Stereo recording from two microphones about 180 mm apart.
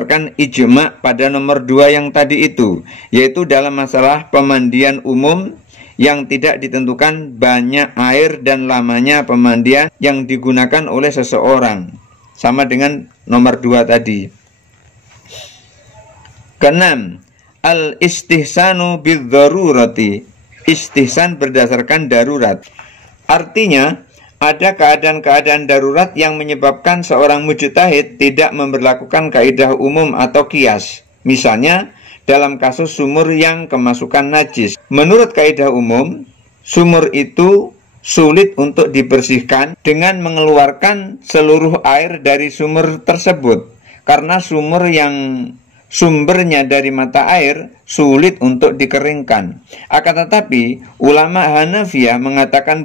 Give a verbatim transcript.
Kan ijma pada nomor dua yang tadi itu, yaitu dalam masalah pemandian umum yang tidak ditentukan banyak air dan lamanya pemandian yang digunakan oleh seseorang, sama dengan nomor dua tadi. Keenam, al-istihsanu bidz-dzarurati, istihsan berdasarkan darurat. Artinya ada keadaan-keadaan darurat yang menyebabkan seorang mujtahid tidak memberlakukan kaidah umum atau qiyas. Misalnya, dalam kasus sumur yang kemasukan najis. Menurut kaidah umum, sumur itu sulit untuk dibersihkan dengan mengeluarkan seluruh air dari sumur tersebut. Karena sumur yang sumbernya dari mata air sulit untuk dikeringkan. Akan tetapi, ulama Hanafiyah mengatakan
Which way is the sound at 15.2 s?
40° left (ahead or behind).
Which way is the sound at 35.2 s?
40° left (ahead or behind).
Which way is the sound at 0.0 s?
40° left (ahead or behind).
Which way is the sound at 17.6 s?
40° left (ahead or behind).